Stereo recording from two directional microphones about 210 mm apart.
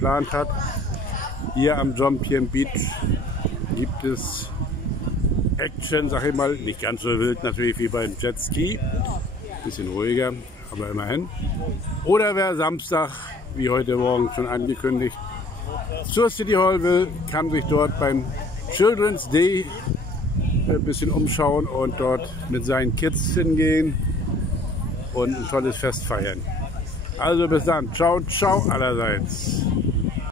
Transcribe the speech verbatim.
geplant hat. Hier am Jomtien Beach gibt es Action, sag ich mal, nicht ganz so wild natürlich wie beim Jetski, bisschen ruhiger, aber immerhin. Oder wer Samstag, wie heute Morgen schon angekündigt, zur City Hall will, kann sich dort beim Children's Day ein bisschen umschauen und dort mit seinen Kids hingehen und ein tolles Fest feiern. Also bis dann, ciao, ciao allerseits.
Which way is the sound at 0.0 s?
10° left (ahead or behind).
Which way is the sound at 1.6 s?
20° left (ahead or behind).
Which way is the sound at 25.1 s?
15° left (ahead or behind).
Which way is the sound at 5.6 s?
20° left (ahead or behind).